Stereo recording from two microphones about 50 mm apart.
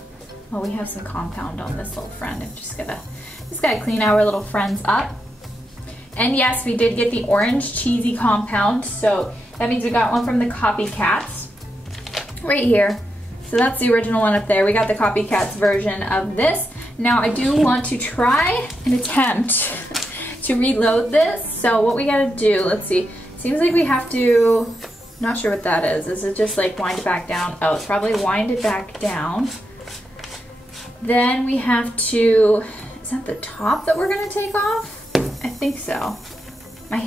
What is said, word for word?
Well, we have some compound on this little friend. I'm just gonna, just gotta clean our little friends up. And yes, we did get the orange cheesy compound, so that means we got one from the Copycats right here. So that's the original one up there. We got the Copycats version of this. Now I do want to try and attempt to reload this. So what we gotta do, let's see. Seems like we have to, not sure what that is. Is it just like wind it back down? Oh, it's probably wind it back down. Then we have to, is that the top that we're gonna take off? I think so. My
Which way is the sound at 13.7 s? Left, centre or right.
Left.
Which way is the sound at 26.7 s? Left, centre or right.
Centre.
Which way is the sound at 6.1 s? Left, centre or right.
Left.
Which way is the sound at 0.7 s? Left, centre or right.
Left.